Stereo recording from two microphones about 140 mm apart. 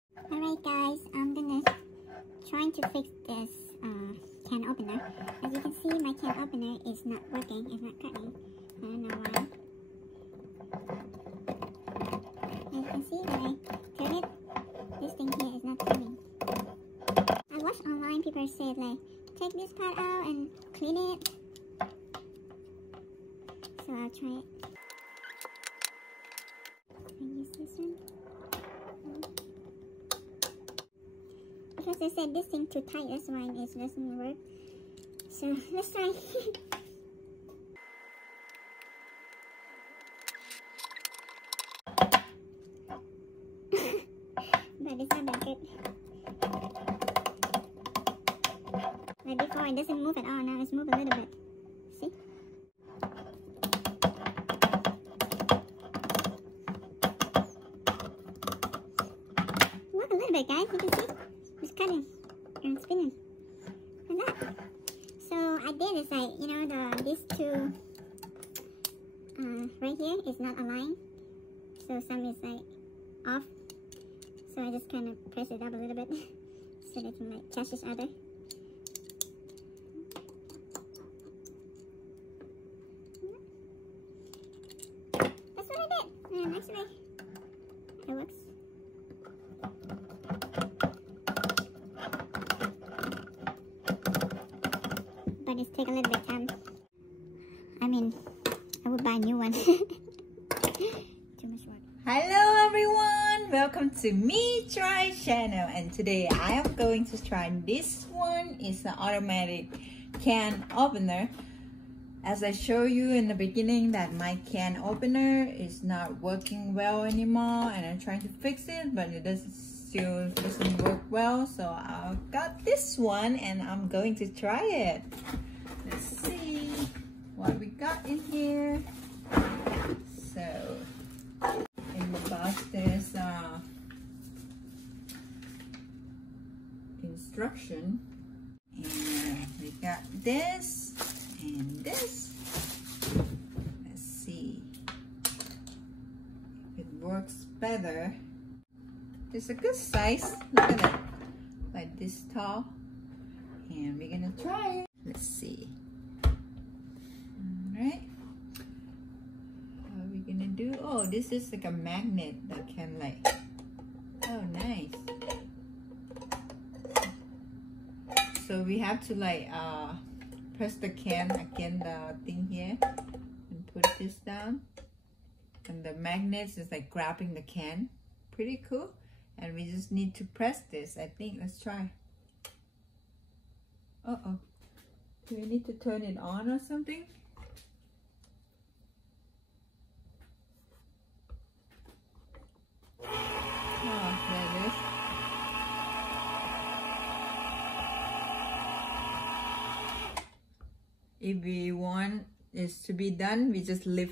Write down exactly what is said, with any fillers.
Alright guys, I'm gonna trying to fix this uh, can opener. As you can see, my can opener is not working, it's not cutting. I don't know why. As you can see, when I turn it, this thing here is not turning. I watched online, people said like, take this part out and clean it. So I'll try it. I use this one. Because they said this thing too tight, that's why it doesn't work. So let's try. But it's not that good. Like before, it doesn't move at all. Now it's moving a little bit. See? Work a little bit, guys. You can see it's cutting and spinning like that. So I did is like, you know, the these two uh, right here is not aligned. So some is like off. So I just kind of press it up a little bit so they can like touch each other. That's what I did. And actually, it works. But it's take a little bit of time. I mean, I would buy a new one. Too much work. Hello everyone, welcome to Me Try channel, and today I am going to try this one. It's an automatic can opener. As I showed you in the beginning that my can opener is not working well anymore, and I'm trying to fix it, but it doesn't still doesn't work well. So I got this one and I'm going to try it. Let's see what we got in here. So in the box there's uh, instruction, and we got this and this. Let's see if it works better. It's a good size. Look at that, like this tall. And we're gonna try it. Let's see. All right. What are we gonna do? Oh, this is like a magnet that can like. Oh, nice. So we have to like uh press the can again, the thing here, and put this down. And the magnets is like grabbing the can. Pretty cool. And we just need to press this, I think. Let's try. Uh-oh. Do we need to turn it on or something? Oh, there it is. If we want this to be done, we just lift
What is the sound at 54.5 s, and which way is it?
Computer keyboard, 5° left (ahead or behind).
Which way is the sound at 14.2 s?
10° left (ahead or behind).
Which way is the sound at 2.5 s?
40° left (ahead or behind).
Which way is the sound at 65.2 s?
45° left (ahead or behind).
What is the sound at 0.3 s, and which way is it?
Child singing, 40° left (ahead or behind).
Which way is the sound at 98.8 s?
50° left (ahead or behind).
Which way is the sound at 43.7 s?
45° left (ahead or behind).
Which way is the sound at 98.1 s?
Centre (ahead or behind).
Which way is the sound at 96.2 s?
50° left (ahead or behind).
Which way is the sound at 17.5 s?
45° left (ahead or behind).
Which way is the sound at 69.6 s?
45° left (ahead or behind).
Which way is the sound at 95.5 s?
50° left (ahead or behind).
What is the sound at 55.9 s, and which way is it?
Mechanisms, 5° left (ahead or behind).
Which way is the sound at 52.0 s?
45° left (ahead or behind).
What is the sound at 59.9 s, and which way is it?
Music, 50° left (ahead or behind).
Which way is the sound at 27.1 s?
45° left (ahead or behind).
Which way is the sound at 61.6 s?
45° left (ahead or behind).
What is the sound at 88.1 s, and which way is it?
Music, 40° left (ahead or behind).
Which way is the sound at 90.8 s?
5° left (ahead or behind).